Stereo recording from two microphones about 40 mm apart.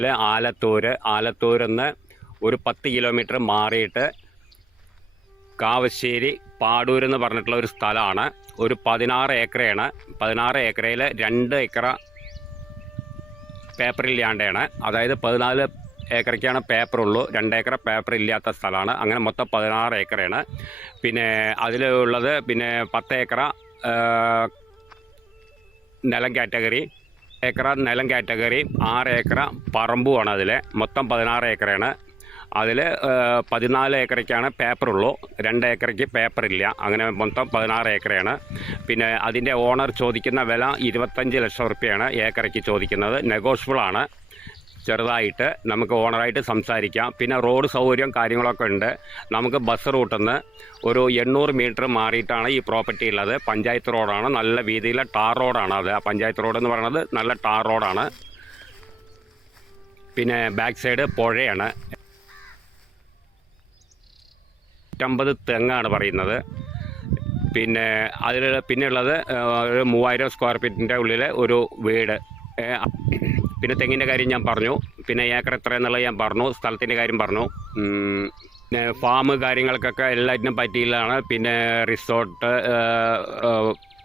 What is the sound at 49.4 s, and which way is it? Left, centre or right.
Speech, left.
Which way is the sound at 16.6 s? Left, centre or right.
Left.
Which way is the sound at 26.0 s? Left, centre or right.
Centre.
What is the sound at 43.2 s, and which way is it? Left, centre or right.
Speech, centre.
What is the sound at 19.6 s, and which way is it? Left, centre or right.
Speech, left.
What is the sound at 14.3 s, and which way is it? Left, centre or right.
Speech, left.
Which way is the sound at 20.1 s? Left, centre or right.
Right.